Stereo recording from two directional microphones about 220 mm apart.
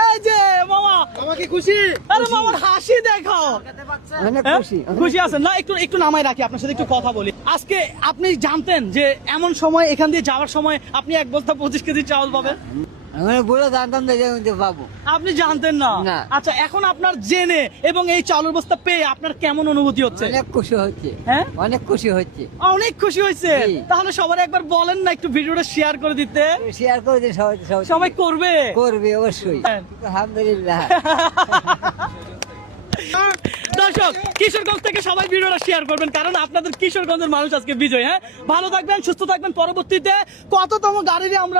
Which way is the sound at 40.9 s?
20° right (ahead or behind).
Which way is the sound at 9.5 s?
20° right (ahead or behind).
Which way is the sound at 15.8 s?
10° right (ahead or behind).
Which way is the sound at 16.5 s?
40° right (ahead or behind).